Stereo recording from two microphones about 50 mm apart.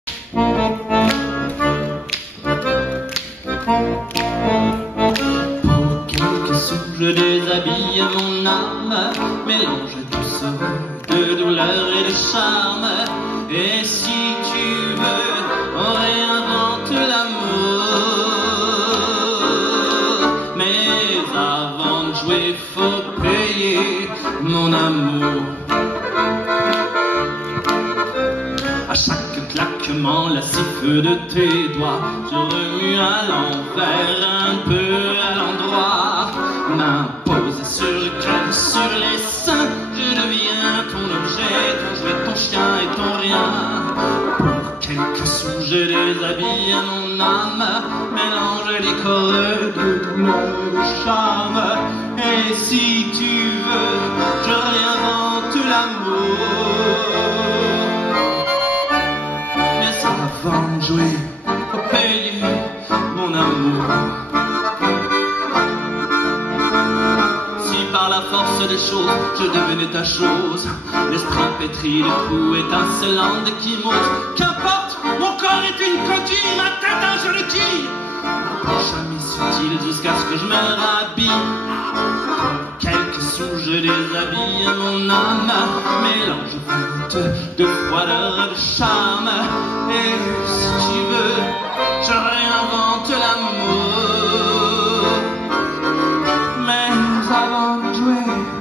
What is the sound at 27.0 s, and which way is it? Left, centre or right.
Music, left.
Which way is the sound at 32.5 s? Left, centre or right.
Left.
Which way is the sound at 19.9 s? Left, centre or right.
Left.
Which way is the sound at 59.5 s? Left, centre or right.
Left.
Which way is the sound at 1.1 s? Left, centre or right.
Left.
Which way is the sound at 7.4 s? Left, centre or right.
Left.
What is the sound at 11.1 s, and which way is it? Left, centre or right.
Music, left.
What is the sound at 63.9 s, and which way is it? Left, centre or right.
Accordion, left.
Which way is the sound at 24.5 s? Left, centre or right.
Left.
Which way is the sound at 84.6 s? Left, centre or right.
Left.